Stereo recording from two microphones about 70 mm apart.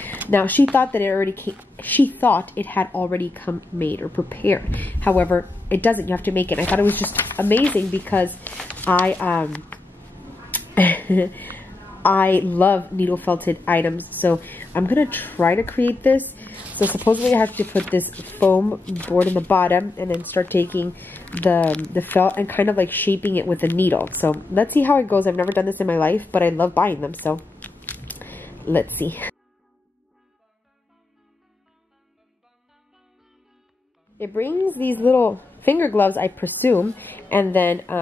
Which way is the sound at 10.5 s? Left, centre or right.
Left.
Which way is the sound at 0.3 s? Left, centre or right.
Left.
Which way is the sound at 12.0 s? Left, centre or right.
Left.